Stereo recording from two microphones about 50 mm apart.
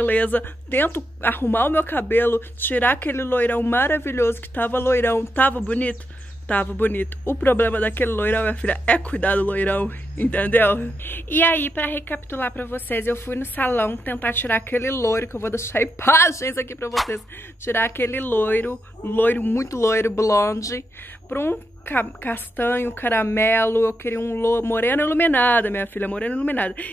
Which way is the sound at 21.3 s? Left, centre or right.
Left.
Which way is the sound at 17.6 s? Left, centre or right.
Left.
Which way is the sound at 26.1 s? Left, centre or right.
Left.